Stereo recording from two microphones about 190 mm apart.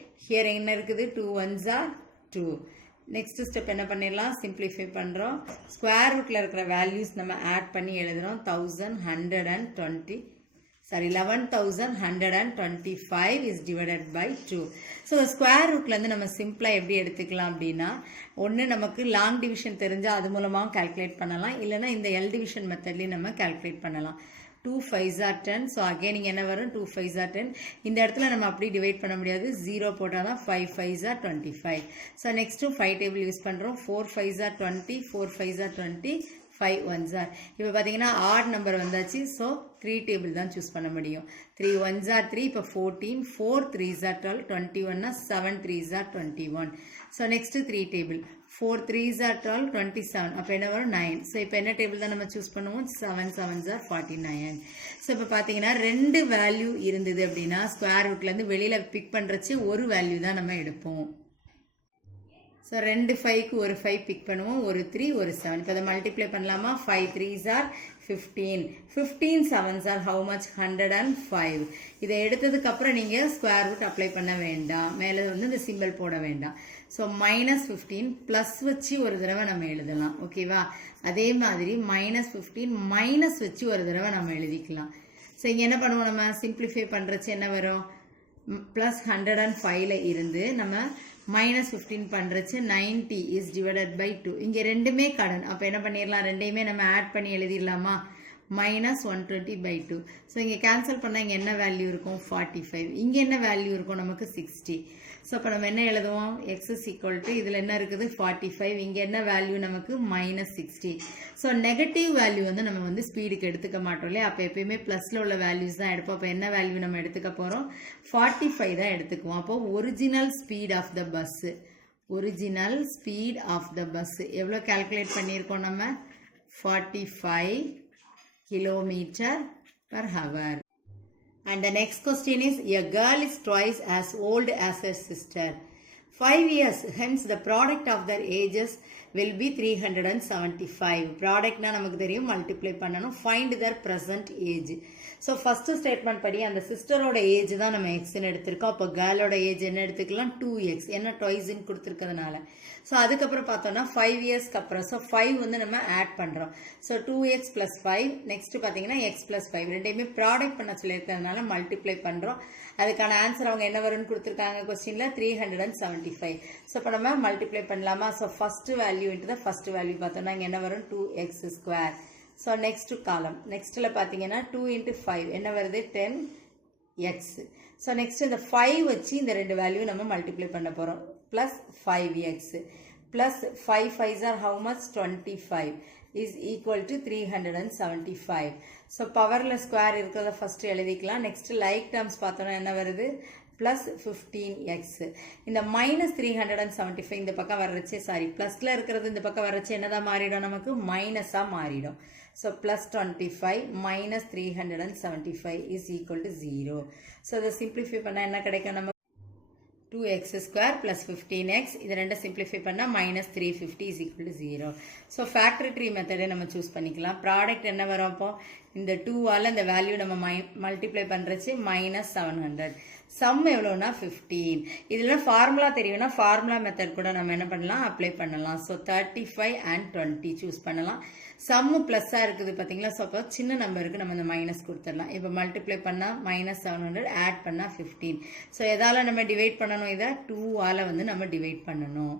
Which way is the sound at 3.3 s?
50° right (ahead or behind).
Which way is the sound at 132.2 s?
45° right (ahead or behind).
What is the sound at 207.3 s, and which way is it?
A woman's voice, 55° right (ahead or behind).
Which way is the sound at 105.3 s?
55° right (ahead or behind).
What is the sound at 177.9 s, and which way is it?
A woman's voice, 55° right (ahead or behind).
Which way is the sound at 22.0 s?
55° right (ahead or behind).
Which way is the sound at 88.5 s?
55° right (ahead or behind).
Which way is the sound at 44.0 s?
55° right (ahead or behind).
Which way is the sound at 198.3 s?
55° right (ahead or behind).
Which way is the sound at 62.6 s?
55° right (ahead or behind).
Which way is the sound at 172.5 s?
55° right (ahead or behind).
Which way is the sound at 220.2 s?
55° right (ahead or behind).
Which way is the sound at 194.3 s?
55° right (ahead or behind).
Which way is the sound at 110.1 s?
55° right (ahead or behind).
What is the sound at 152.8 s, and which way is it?
A woman's voice, 45° right (ahead or behind).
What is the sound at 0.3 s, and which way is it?
Speech, 45° right (ahead or behind).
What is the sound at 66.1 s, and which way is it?
A woman's voice, 50° right (ahead or behind).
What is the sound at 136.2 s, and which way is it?
A woman's voice, 45° right (ahead or behind).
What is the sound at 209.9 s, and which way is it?
A woman's voice, 55° right (ahead or behind).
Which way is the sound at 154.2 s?
55° right (ahead or behind).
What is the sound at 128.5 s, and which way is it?
A woman's voice, 55° right (ahead or behind).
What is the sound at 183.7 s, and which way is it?
A woman's voice, 55° right (ahead or behind).